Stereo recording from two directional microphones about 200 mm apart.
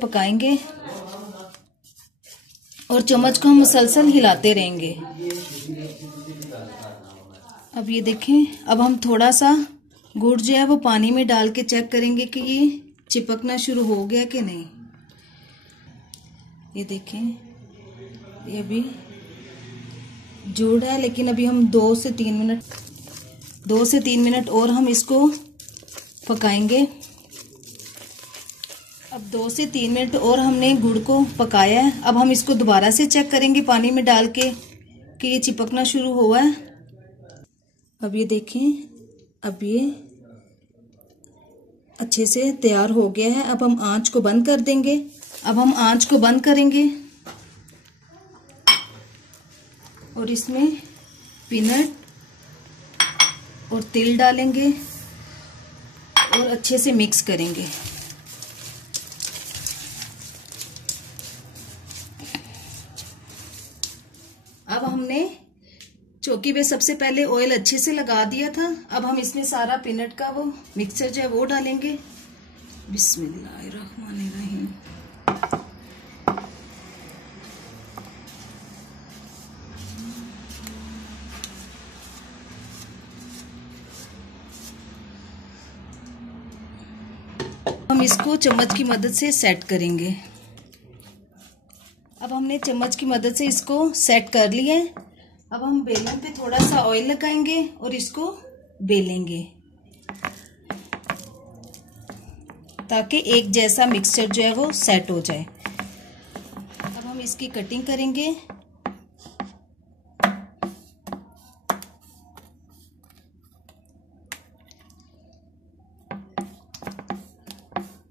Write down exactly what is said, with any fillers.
पकाएंगे और चम्मच को हम मुसलसल हिलाते रहेंगे। अब ये देखें, अब हम थोड़ा सा गुड़ जो है वो पानी में डाल के चेक करेंगे कि ये चिपकना शुरू हो गया कि नहीं। ये देखें, ये भी जुड़ है, लेकिन अभी हम दो से तीन मिनट दो से तीन मिनट और हम इसको पकाएंगे। अब दो से तीन मिनट और हमने गुड़ को पकाया है। अब हम इसको दोबारा से चेक करेंगे पानी में डाल के कि ये चिपकना शुरू हुआ है। अब ये देखें, अब ये अच्छे से तैयार हो गया है। अब हम आंच को बंद कर देंगे। अब हम आंच को बंद करेंगे और इसमें पीनट और तिल डालेंगे और अच्छे से मिक्स करेंगे। अब हमने चौकी पे सबसे पहले ऑयल अच्छे से लगा दिया था। अब हम इसमें सारा पीनट का वो मिक्सचर जो है वो डालेंगे। बिस्मिल्लाहिर्रहमानिर्रहीम। हम इसको चम्मच की मदद से सेट करेंगे। अब हमने चम्मच की मदद से इसको सेट कर लिया है। अब हम बेलन पे थोड़ा सा ऑयल लगाएंगे और इसको बेलेंगे ताकि एक जैसा मिक्सचर जो है वो सेट हो जाए। अब हम इसकी कटिंग करेंगे।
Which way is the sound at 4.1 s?
35° left (ahead or behind).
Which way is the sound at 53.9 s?
50° left (ahead or behind).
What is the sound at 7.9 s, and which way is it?
Speech, 40° left (ahead or behind).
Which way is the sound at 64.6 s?
45° left (ahead or behind).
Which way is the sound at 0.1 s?
40° left (ahead or behind).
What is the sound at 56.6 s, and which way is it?
Speech, 50° left (ahead or behind).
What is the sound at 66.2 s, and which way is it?
Speech, 50° left (ahead or behind).